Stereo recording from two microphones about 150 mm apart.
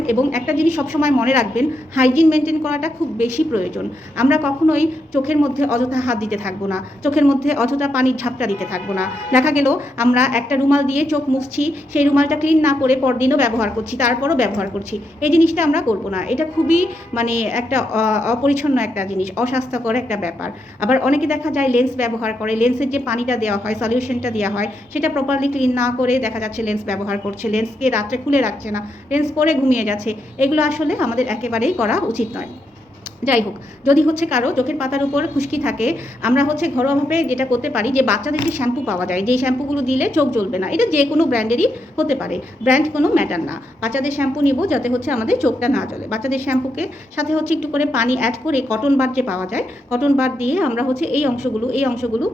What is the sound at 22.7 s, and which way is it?
A woman's voice, 50° left (ahead or behind).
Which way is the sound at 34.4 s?
15° left (ahead or behind).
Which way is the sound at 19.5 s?
50° left (ahead or behind).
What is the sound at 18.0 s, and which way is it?
A woman's voice, 50° left (ahead or behind).